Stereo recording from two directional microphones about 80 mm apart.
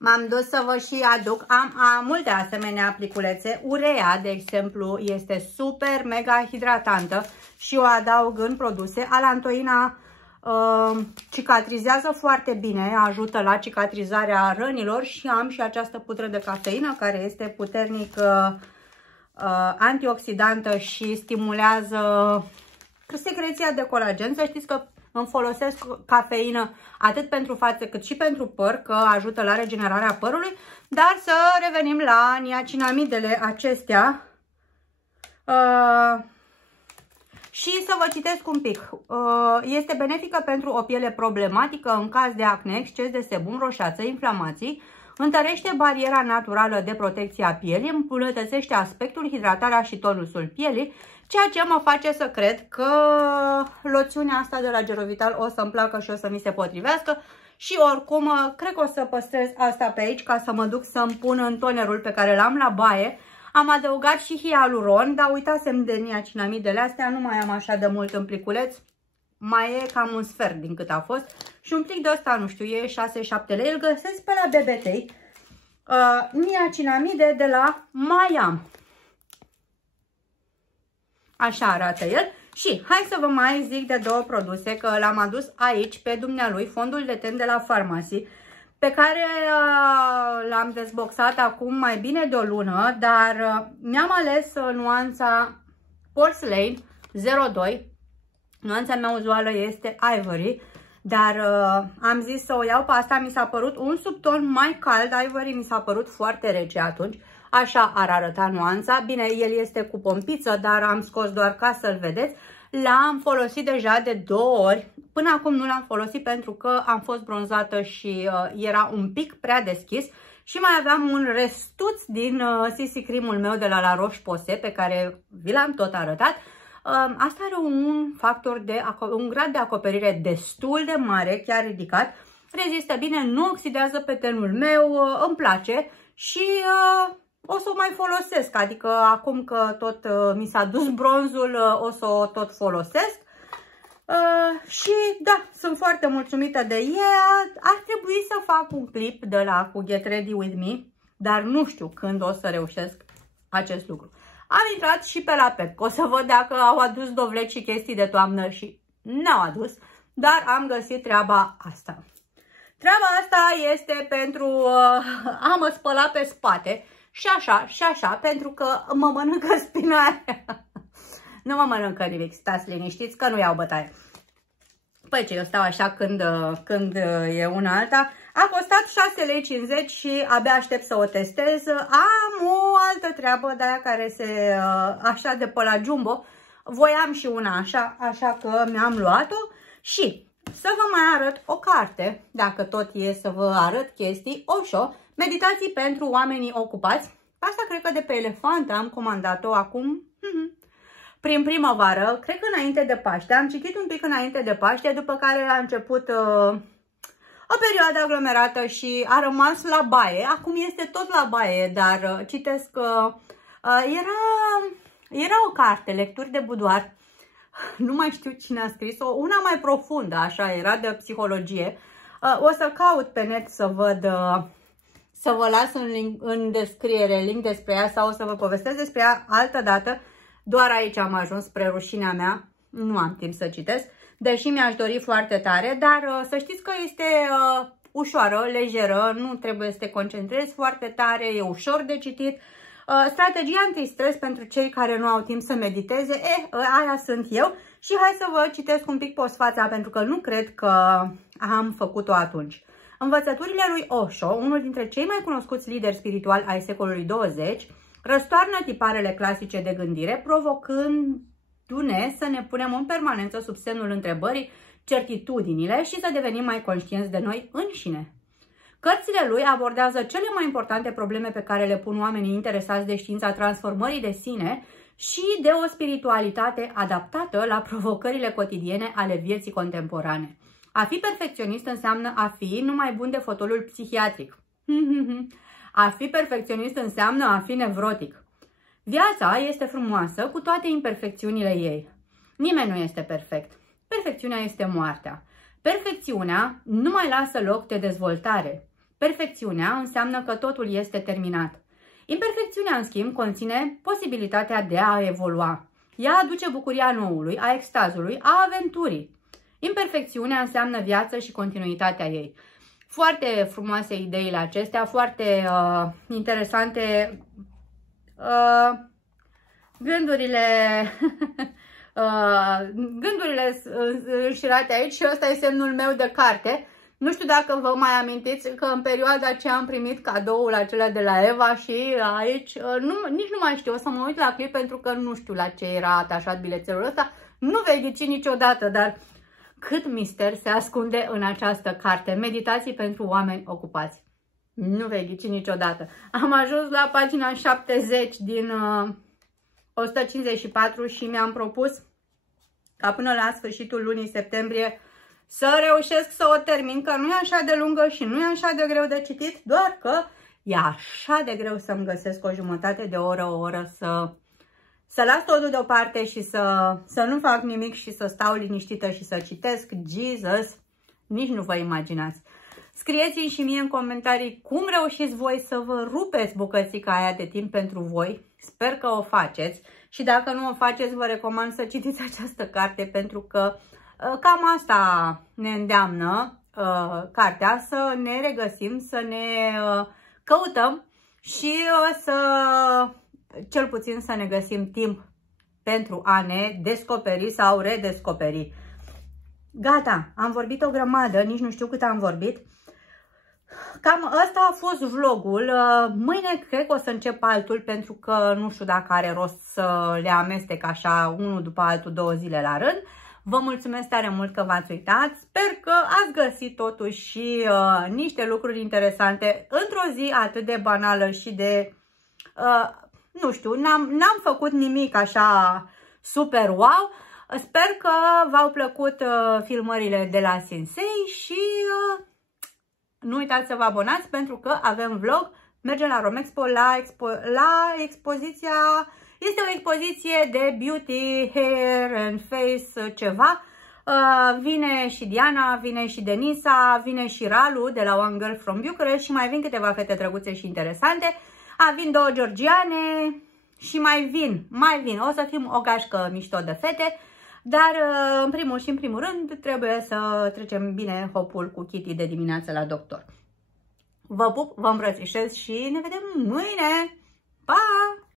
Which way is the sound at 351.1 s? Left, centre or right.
Left.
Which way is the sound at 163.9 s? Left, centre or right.
Left.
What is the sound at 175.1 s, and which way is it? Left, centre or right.
Speech, left.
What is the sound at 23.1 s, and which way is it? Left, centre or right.
Speech, left.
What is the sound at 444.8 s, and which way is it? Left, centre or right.
A woman's voice, left.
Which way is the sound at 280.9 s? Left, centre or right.
Left.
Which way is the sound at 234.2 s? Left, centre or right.
Left.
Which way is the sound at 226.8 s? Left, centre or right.
Left.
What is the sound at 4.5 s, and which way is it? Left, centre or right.
Speech, centre.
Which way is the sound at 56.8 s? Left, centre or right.
Centre.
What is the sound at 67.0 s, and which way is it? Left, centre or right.
Speech, left.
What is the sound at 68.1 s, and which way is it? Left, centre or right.
Speech, centre.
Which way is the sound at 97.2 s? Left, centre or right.
Centre.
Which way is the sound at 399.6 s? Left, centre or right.
Left.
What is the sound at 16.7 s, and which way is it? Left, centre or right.
Speech, centre.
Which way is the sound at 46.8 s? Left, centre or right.
Left.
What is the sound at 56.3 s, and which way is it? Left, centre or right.
Speech, left.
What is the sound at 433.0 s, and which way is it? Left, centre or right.
A woman's voice, centre.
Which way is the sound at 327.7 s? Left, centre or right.
Left.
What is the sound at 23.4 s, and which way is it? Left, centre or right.
Speech, left.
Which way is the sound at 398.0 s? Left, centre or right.
Left.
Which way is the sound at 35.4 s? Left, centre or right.
Left.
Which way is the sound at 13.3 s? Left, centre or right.
Centre.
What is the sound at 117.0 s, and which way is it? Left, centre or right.
A woman's voice, centre.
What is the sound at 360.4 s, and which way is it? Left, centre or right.
A woman's voice, left.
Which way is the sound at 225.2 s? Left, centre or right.
Left.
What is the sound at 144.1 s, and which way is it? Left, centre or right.
Speech, left.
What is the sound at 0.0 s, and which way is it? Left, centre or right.
Speech, left.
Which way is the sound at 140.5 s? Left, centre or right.
Left.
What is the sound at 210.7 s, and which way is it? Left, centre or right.
Speech, left.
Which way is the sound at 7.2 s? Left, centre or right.
Left.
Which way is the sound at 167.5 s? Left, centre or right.
Left.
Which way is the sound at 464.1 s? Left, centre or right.
Left.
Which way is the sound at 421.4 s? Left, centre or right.
Left.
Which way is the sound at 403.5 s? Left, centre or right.
Left.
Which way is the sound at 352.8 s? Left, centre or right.
Left.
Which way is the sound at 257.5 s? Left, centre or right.
Left.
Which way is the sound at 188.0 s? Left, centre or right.
Left.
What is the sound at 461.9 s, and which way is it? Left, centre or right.
Speech, centre.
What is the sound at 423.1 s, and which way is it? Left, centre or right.
A woman's voice, left.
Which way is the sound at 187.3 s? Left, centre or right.
Left.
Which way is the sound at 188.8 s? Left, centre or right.
Left.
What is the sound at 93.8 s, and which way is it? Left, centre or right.
Speech, left.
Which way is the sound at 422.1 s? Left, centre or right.
Left.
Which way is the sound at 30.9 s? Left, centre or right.
Centre.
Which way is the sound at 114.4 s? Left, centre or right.
Centre.